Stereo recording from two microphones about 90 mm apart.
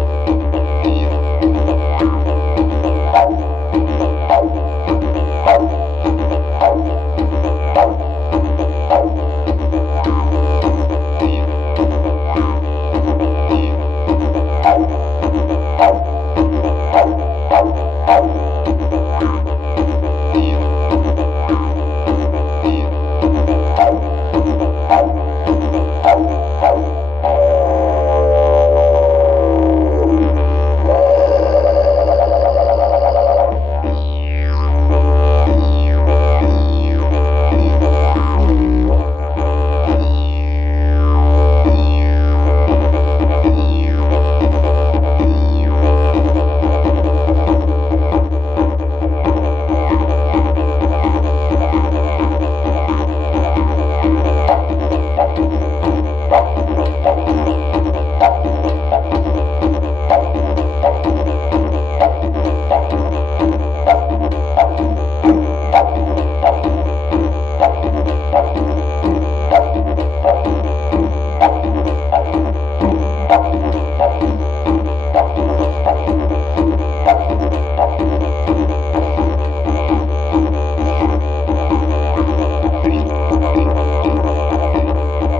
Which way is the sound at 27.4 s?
10° left (ahead or behind).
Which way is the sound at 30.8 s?
55° left (ahead or behind).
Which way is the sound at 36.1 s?
50° left (ahead or behind).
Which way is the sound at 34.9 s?
15° left (ahead or behind).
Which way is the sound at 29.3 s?
50° left (ahead or behind).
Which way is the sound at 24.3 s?
15° left (ahead or behind).